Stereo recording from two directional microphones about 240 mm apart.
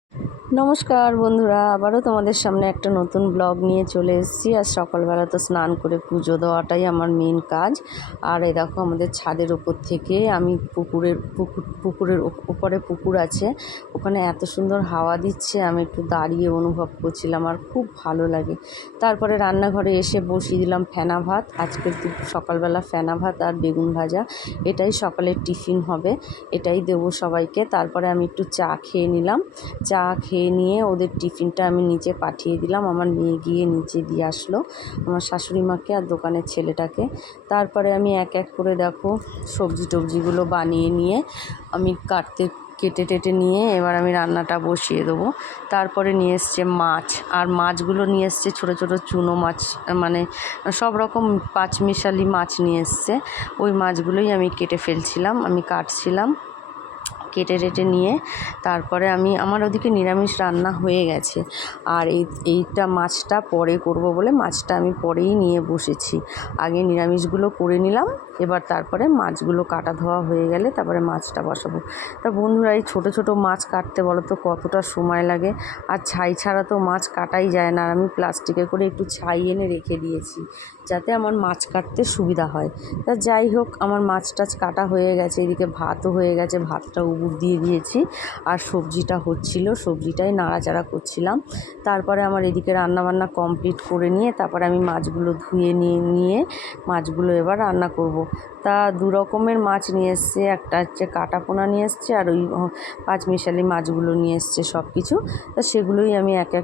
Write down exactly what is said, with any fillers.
नमस्कार बंधुरा आबारो तुम्हादेर सामने एक नतून ब्लग निये चले एसेछि। आज सकालबेला तो स्नान करे पुजो देওয়াটাই आमार मेन काज। और এই দেখো আমাদের ছাদের উপর থেকে আমি পুকুরের পুকুর পুকুরের উপরে পুকুর আছে, ওখানে এত সুন্দর হাওয়া দিচ্ছে, আমি একটু দাঁড়িয়ে অনুভব করছিলাম আর খুব ভালো লাগে। তারপরে রান্নাঘরে এসে বসিয়ে দিলাম ফেনা ভাত। আজকে সকালবেলা ফেনা ভাত আর বেগুন ভাজা, এটাই সকালের টিফিন হবে, এটাই দেবো সবাইকে। তারপরে আমি একটু চা খেয়ে নিলাম। চা খেয়ে নিয়ে ওদের টিফিনটা আমি নিচে পাঠিয়ে দিলাম। আমার মেয়ে গিয়ে নিচে দিয়ে আসলো আমার শাশুড়ি মাকে আর দোকানের ছেলেটাকে। তারপরে আমি এক এক করে দেখো সবজি টবজিগুলো বানিয়ে নিয়ে আমি কাটতে কেটে টেটে নিয়ে এবার আমি রান্নাটা বসিয়ে দেবো। তারপরে নিয়ে এসছে মাছ, আর মাছগুলো নিয়ে এসছে ছোটো ছোটো চুনো মাছ, মানে সব রকম পাঁচমিশালি মাছ নিয়ে এসছে। ওই মাছগুলোই আমি কেটে ফেলছিলাম, আমি কাটছিলাম, কেটে টেটে নিয়ে তারপরে আমি আমার ওদিকে নিরামিষ রান্না হয়ে গেছে। আর এই এইটা মাছটা পরে করব বলে মাছটা আমি পরেই নিয়ে বসেছি। আগে নিরামিষগুলো করে নিলাম, এবার তারপরে মাছগুলো কাটা ধোয়া হয়ে গেলে তারপরে মাছটা বসাবো। তা বন্ধুরা এই ছোটো ছোটো মাছ কাটতে বলো তো কতটা সময় লাগে, আর ছাই ছাড়া তো মাছ কাটাই যায় না। আর আমি প্লাস্টিকে করে একটু ছাই এনে রেখে দিয়েছি যাতে আমার মাছ কাটতে সুবিধা হয়। তা যাই হোক আমার মাছ টাছ কাটা হয়ে গেছে, এদিকে ভাতও হয়ে গেছে, ভাতটা উবুর দিয়ে দিয়েছি আর সবজিটা হচ্ছিল, সবজিটাই নাড়াচাড়া করছিলাম। তারপরে আমার এদিকে রান্নাবান্না কমপ্লিট করে নিয়ে তারপরে আমি মাছগুলো ধুয়ে নিয়ে নিয়ে মাছগুলো এবার রান্না করব। তা দু রকমের মাছ নিয়ে এসছে, একটা হচ্ছে কাটা পোনা নিয়ে এসছে আর ওই পাঁচমিশালি মাছগুলো নিয়ে এসছে সব কিছু। তা সেগুলোই আমি এক এক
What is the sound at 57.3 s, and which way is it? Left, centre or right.
Speech, centre.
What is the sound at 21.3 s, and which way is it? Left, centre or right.
Speech, centre.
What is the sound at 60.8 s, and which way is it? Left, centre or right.
Speech, left.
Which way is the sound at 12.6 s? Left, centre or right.
Centre.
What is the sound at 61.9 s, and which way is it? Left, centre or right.
Speech, centre.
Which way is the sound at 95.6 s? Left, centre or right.
Left.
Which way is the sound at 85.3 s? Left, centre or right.
Centre.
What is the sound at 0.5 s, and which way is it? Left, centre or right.
A woman's voice, left.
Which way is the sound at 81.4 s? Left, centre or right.
Left.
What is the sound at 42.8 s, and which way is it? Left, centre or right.
Speech, centre.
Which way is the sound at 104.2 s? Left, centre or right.
Centre.